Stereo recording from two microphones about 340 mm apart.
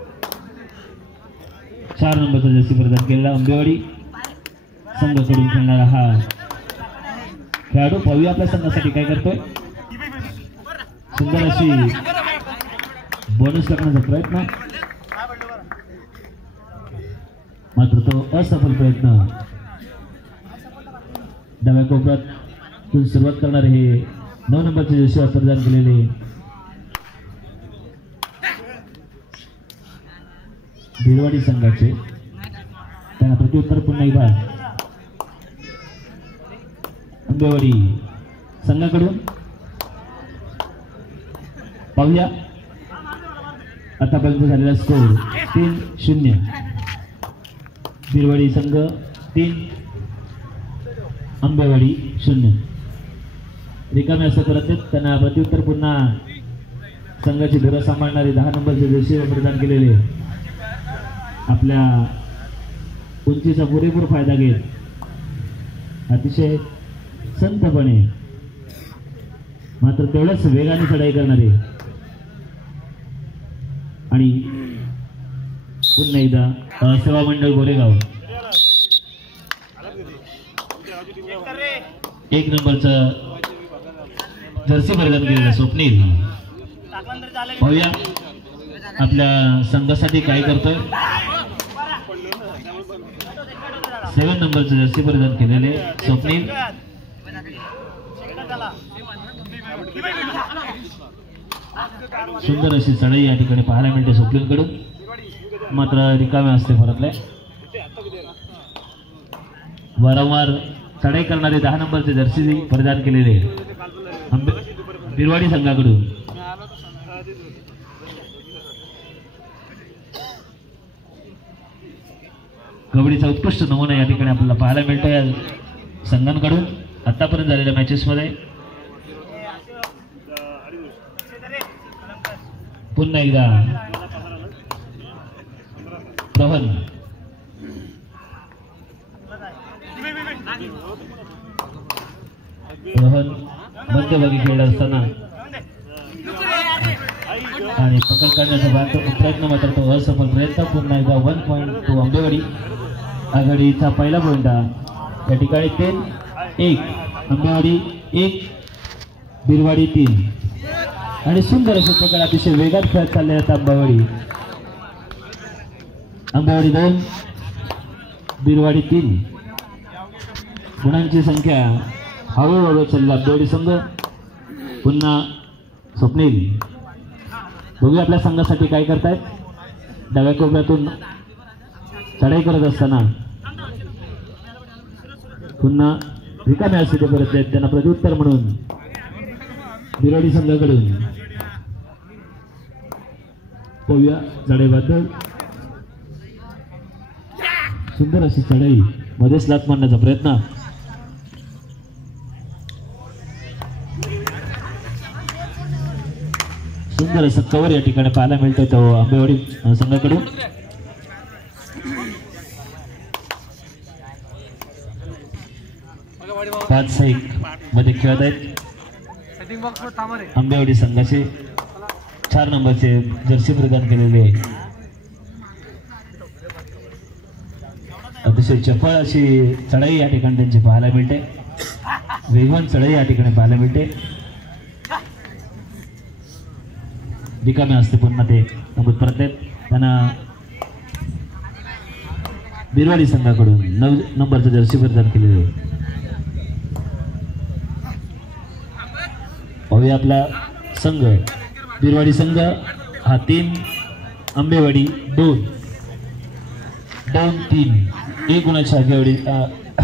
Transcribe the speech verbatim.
चार नंबरचा जर्सी प्रदान केलेला आंबेवाडी संघाकडून खेळणारा हा खेळाडू पाहूया आपल्या संघासाठी काय करतोय. सुंदर अशी बोनस टाकण्याचा प्रयत्न मात्र तो असफल प्रयत्न. डाव्या कोपऱ्यातून सुरुवात करणारे हे नऊ नंबरचे जर्सी प्रदान केलेले भिलवाडी संघाचे. त्यांना प्रत्युत्तर पुन्हा एकदा आंबेवाडी संघाकडून पाहूया. आतापर्यंत झालेला स्कोर तीन शून्य. भिलवाडी संघ तीन आंबेवाडी शून्य. रिकामे असं करत आहेत. त्यांना प्रत्युत्तर पुन्हा संघाची धुरा सांभाळणारे दहा नंबरचे जर्सी प्रदान केलेले आपल्या उंचीचा पुरेपूर फायदा घेत अतिशय संतपणे मात्र तेवढ्याच वेगाने चढाई करणारे आणि पुन्हा एकदा सेवा मंडळ गोरेगाव एक नंबरचं जर्सी परिधान केलेला स्वप्नील. पाहूया आपल्या संघासाठी काय करतोय. सेवन नंबरचं जर्सी परिधान केलेले स्वप्नील सुंदर अशी चढाई या ठिकाणी पाहायला मिळते स्वप्नीलकडून मात्र रिकामे असते परतले. वारंवार चढाई करणारे दहा नंबरचे जर्सी परिधान केलेले भिलवाडी संघाकडून कबड्डीचा उत्कृष्ट नमुना या ठिकाणी आपल्याला पाहायला मिळतो या संघांकडून आतापर्यंत झालेल्या मॅचेस मध्ये. पुन्हा एकदा प्रवन प्रवन मध्यभागी खेळत असताना आणि पकड काढण्याचा प्रयत्न मात्र तो असफल प्रयत्न. पुन्हा एकदा वन पॉईंट टू आंबेवाडी. आघाडीचा पहिला पॉईंट या ठिकाणी तीन एक आंबेवाडी एक भिलवाडी तीन. आणि सुंदर असे पकड अतिशय वेगात खेळत चालले आहेत आंबेवाडी. आंबेवाडी दोन भिलवाडी तीन. गुणांची संख्या हळूहळू चालली आंबेवाडी संघ. पुन्हा स्वप्नील बघूया आपल्या संघासाठी काय करतायत. डाव्या कोपऱ्यातून चढाई करत असताना पुन्हा रिकामे असते ते परत आहेत. त्यांना प्रत्युत्तर म्हणून भिलवाडी संघाकडून पाहूया चढाईबद्दल. सुंदर अशी चढाई मध्येच लात मारण्याचा प्रयत्न. सुंदर असं कव्हर या ठिकाणी पाहायला मिळतंय तो आंबेवाडी संघाकडून. पाच एक मध्ये खेळत आहेत आंबेवाडी संघाचे चार नंबरचे जर्सी प्रदान केलेले अतिशय चपळ अशी चढाई या ठिकाणी त्यांची पाहायला मिळते. वेगवान चढाई या ठिकाणी पाहायला मिळते. रिकामे असते पुन्हा ते नमूद परत आहेत. त्यांना भिलवाडी संघाकडून नऊ नंबरचं जर्सी प्रदान केलेले पाहूया आपला संघ. भिलवाडी संघ हा तीन आंबेवाडी दोन दोन तीन एक गुणाच्या आघाडी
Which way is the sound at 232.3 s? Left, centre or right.
Right.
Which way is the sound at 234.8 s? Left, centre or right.
Centre.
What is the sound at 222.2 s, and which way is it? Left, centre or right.
A man's voice, right.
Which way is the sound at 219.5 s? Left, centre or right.
Centre.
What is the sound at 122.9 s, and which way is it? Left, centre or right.
A man's voice, centre.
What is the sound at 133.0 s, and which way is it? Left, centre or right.
A man's voice, centre.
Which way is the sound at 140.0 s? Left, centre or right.
Centre.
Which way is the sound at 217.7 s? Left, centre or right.
Right.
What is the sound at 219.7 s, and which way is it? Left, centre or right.
Speech, centre.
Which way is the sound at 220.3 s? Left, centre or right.
Right.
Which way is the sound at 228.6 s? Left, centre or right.
Right.